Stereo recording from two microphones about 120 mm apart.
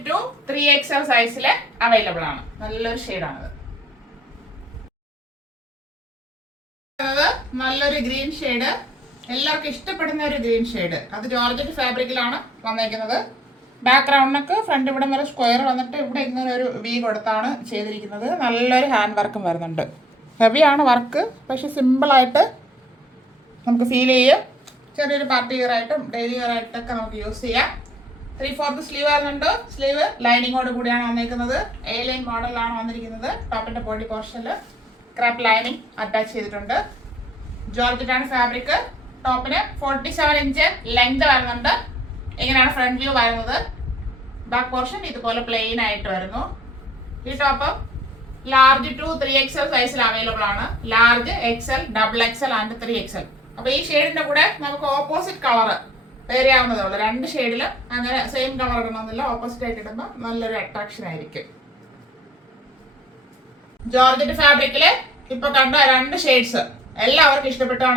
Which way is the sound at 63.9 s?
5° right (ahead or behind).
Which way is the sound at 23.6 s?
35° right (ahead or behind).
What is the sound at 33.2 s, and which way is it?
A woman's voice, 5° right (ahead or behind).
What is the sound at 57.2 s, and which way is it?
A woman's voice, 10° right (ahead or behind).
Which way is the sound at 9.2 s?
5° right (ahead or behind).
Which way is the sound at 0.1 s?
15° right (ahead or behind).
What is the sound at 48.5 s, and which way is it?
A woman's voice, centre (ahead or behind).